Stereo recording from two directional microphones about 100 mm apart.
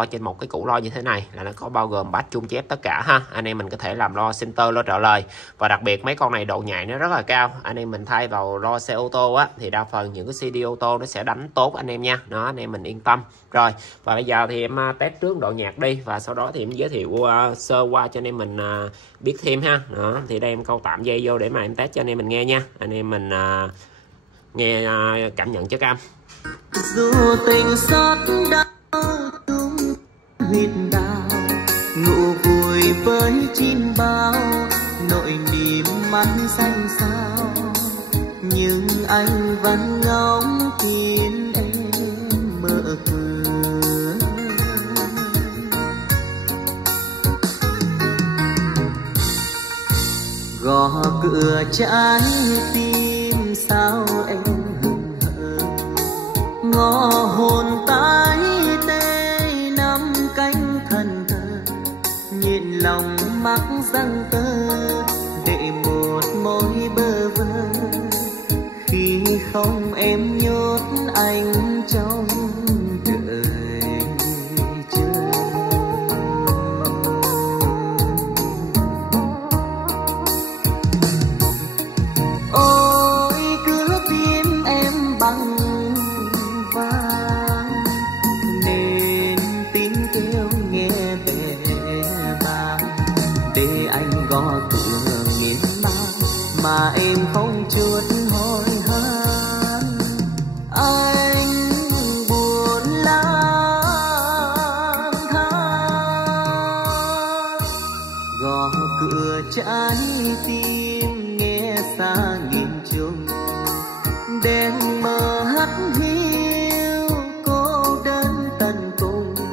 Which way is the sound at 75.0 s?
35° right (ahead or behind).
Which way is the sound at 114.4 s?
35° right (ahead or behind).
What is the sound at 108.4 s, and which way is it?
Music, 35° right (ahead or behind).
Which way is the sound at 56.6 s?
40° right (ahead or behind).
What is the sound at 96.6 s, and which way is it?
Music, 35° right (ahead or behind).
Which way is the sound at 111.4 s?
35° right (ahead or behind).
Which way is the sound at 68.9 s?
30° right (ahead or behind).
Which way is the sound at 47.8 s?
35° right (ahead or behind).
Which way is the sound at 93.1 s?
35° right (ahead or behind).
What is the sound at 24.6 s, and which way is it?
Speech, 50° right (ahead or behind).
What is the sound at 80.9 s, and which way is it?
Music, 35° right (ahead or behind).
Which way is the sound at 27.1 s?
55° right (ahead or behind).